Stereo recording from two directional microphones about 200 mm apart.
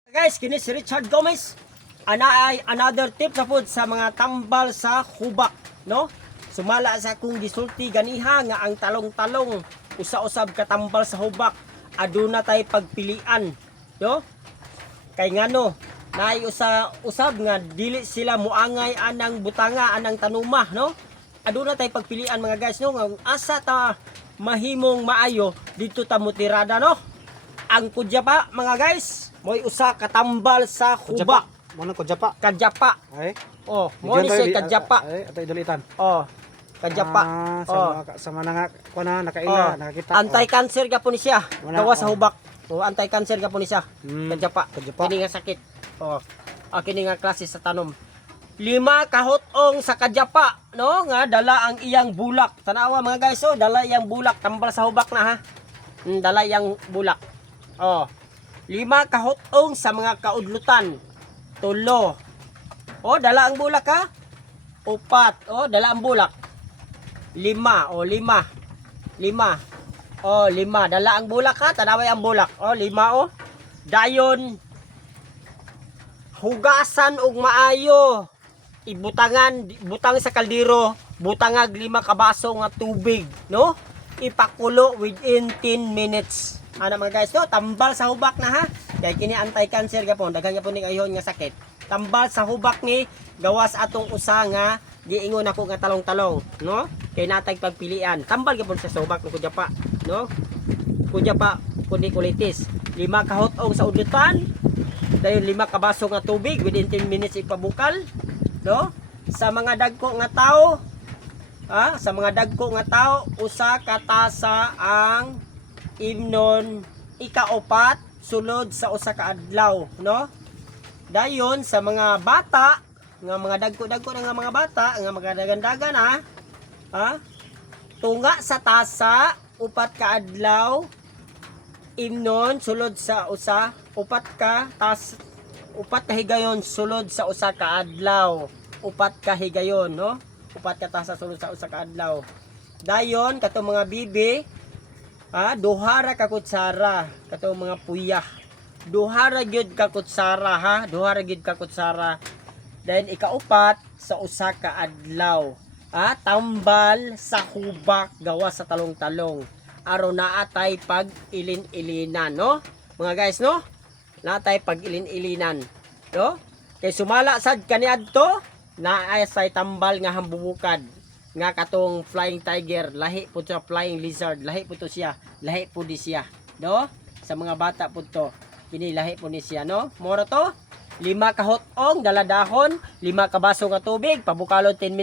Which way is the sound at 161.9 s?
5° right (ahead or behind).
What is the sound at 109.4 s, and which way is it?
Speech, 15° right (ahead or behind).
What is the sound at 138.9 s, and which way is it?
Speech, 10° right (ahead or behind).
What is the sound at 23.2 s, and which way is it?
Speech, 10° right (ahead or behind).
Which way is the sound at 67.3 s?
15° right (ahead or behind).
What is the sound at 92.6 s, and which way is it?
Speech, 15° right (ahead or behind).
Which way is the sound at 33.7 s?
20° right (ahead or behind).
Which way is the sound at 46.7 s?
10° right (ahead or behind).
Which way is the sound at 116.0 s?
10° right (ahead or behind).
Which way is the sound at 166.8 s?
5° right (ahead or behind).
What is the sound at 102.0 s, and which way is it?
Speech, 5° right (ahead or behind).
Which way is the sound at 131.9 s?
10° right (ahead or behind).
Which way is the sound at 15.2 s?
10° right (ahead or behind).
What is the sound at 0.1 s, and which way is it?
Speech, 15° right (ahead or behind).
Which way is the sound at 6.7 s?
15° right (ahead or behind).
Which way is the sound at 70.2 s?
15° right (ahead or behind).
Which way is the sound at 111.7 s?
15° right (ahead or behind).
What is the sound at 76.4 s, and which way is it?
Speech, 5° right (ahead or behind).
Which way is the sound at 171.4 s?
5° right (ahead or behind).